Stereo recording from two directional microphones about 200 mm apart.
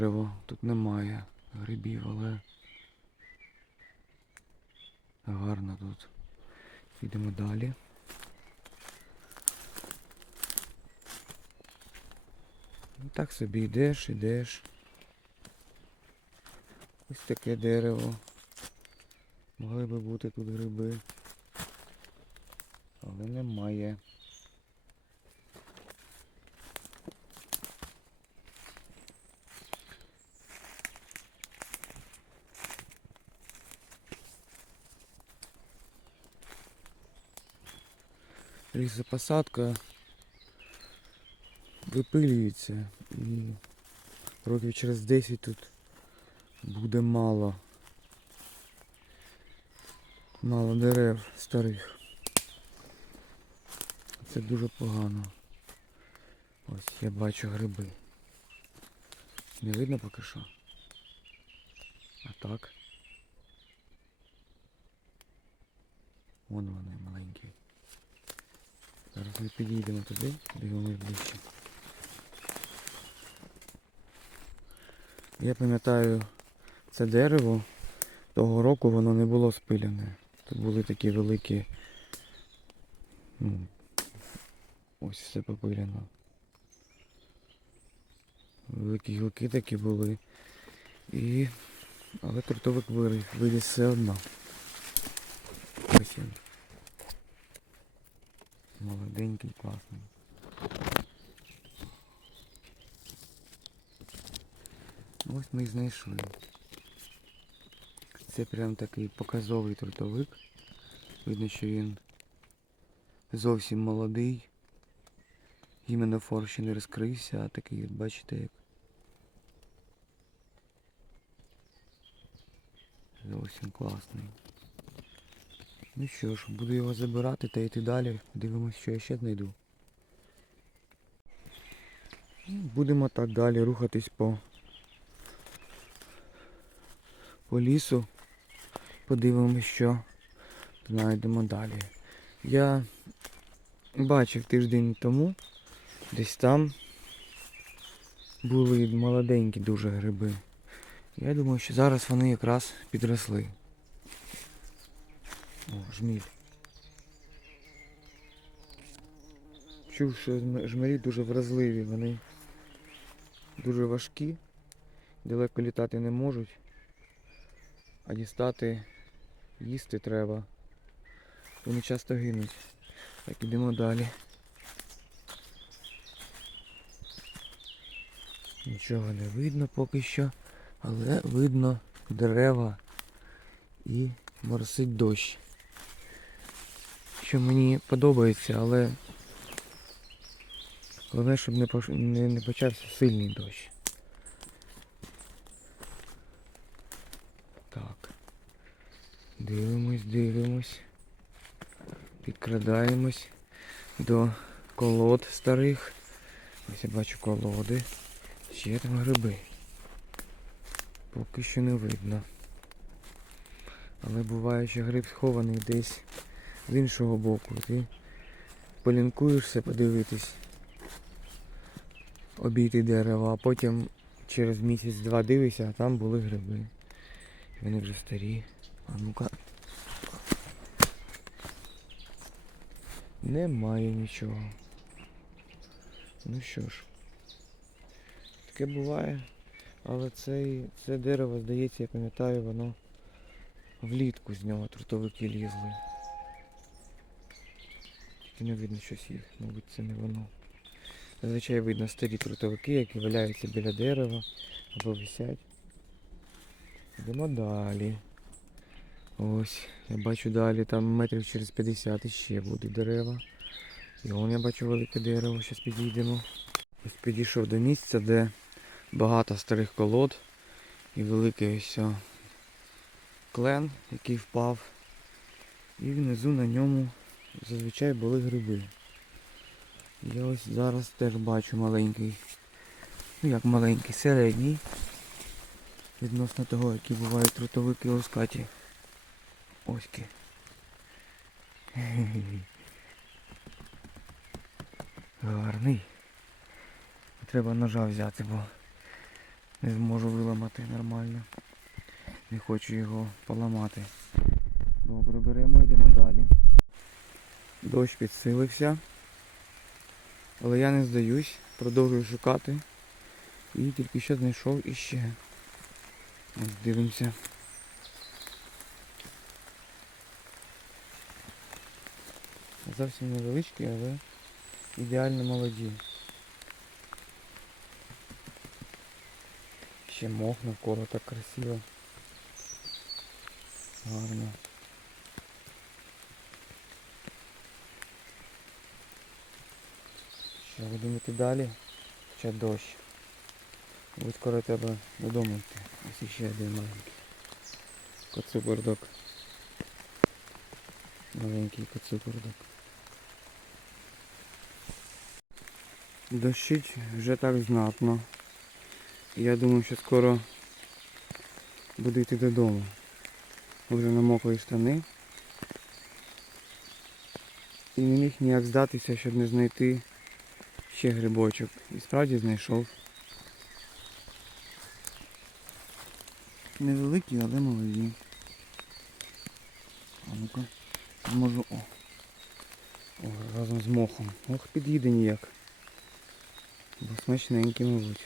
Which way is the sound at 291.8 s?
5° right (ahead or behind).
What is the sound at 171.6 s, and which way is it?
Speech, 5° right (ahead or behind).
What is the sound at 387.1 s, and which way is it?
Speech, 10° right (ahead or behind).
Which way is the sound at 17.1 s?
10° right (ahead or behind).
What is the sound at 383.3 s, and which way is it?
Speech, 15° right (ahead or behind).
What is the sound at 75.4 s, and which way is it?
Speech, 15° right (ahead or behind).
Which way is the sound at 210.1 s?
Centre (ahead or behind).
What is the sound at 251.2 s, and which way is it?
Speech, centre (ahead or behind).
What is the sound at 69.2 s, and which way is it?
Speech, 10° right (ahead or behind).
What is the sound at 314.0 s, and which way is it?
Speech, centre (ahead or behind).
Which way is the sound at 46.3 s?
15° right (ahead or behind).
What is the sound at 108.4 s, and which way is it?
Speech, 5° right (ahead or behind).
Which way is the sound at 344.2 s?
15° right (ahead or behind).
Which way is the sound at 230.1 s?
15° right (ahead or behind).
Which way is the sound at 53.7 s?
10° right (ahead or behind).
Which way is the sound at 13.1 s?
Centre (ahead or behind).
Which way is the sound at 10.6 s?
Centre (ahead or behind).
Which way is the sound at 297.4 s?
5° left (ahead or behind).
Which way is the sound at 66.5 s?
15° right (ahead or behind).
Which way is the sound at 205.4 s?
5° right (ahead or behind).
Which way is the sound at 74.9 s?
5° right (ahead or behind).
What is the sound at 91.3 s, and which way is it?
Speech, 5° right (ahead or behind).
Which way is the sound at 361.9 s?
15° right (ahead or behind).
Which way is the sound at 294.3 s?
10° right (ahead or behind).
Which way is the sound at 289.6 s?
Centre (ahead or behind).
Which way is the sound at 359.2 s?
5° right (ahead or behind).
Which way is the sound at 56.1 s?
10° right (ahead or behind).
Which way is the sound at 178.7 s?
15° right (ahead or behind).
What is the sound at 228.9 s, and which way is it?
Speech, 15° right (ahead or behind).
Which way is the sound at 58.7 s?
Centre (ahead or behind).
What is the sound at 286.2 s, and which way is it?
Speech, 15° right (ahead or behind).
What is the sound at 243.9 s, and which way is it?
Speech, centre (ahead or behind).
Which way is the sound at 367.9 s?
20° right (ahead or behind).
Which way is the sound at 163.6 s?
5° right (ahead or behind).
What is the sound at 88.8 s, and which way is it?
Speech, 5° right (ahead or behind).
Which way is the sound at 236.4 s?
Centre (ahead or behind).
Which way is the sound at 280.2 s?
25° right (ahead or behind).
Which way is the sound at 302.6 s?
15° right (ahead or behind).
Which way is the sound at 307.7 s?
10° right (ahead or behind).